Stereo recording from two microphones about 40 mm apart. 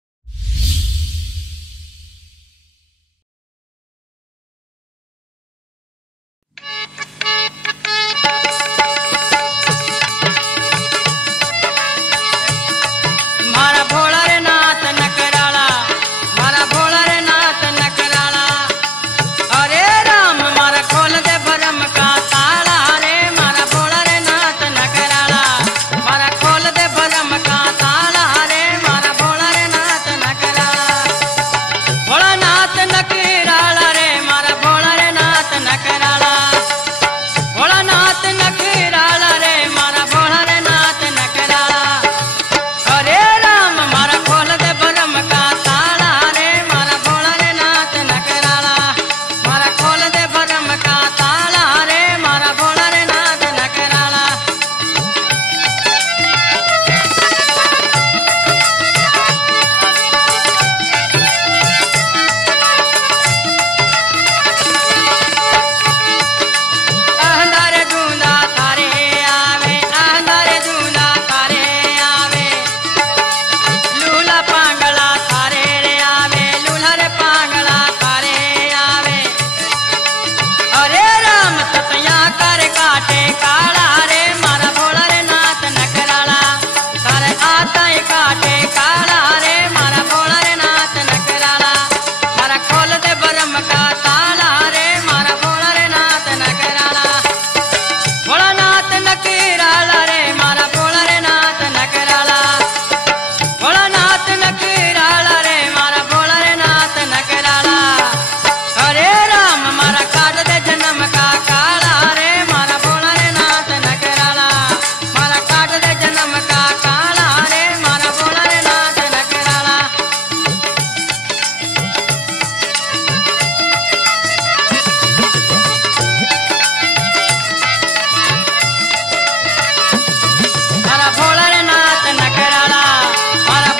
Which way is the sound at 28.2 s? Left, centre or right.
Centre.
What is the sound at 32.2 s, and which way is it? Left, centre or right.
Music, centre.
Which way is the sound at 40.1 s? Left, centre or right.
Centre.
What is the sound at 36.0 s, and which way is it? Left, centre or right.
Music, right.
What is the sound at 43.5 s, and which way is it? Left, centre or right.
Music, left.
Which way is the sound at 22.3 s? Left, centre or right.
Centre.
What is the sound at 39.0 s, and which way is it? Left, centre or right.
Music, right.